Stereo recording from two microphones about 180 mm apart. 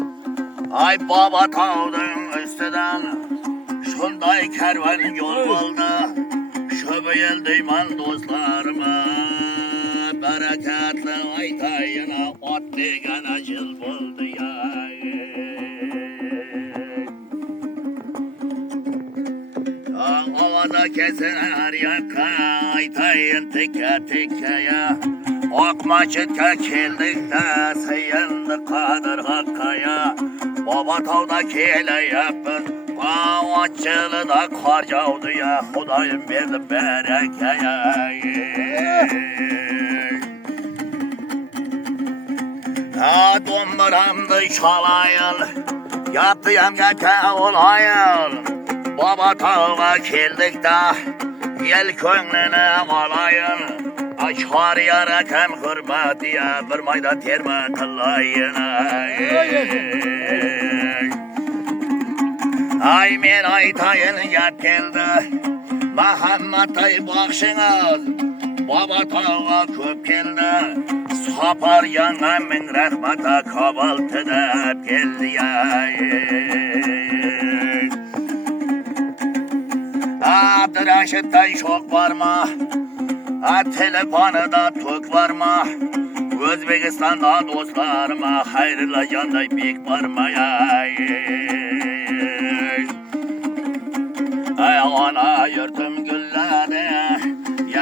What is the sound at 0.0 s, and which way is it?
Music, 5° right (ahead or behind).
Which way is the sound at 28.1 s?
15° left (ahead or behind).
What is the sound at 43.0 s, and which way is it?
Speech, 90° left.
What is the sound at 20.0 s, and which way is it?
Music, 90° right.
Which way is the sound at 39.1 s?
90° left.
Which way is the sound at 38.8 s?
60° left (ahead or behind).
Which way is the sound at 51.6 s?
5° left (ahead or behind).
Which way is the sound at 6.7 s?
90° left.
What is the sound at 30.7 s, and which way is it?
Music, 15° left (ahead or behind).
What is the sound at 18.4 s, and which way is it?
Music, 40° right (ahead or behind).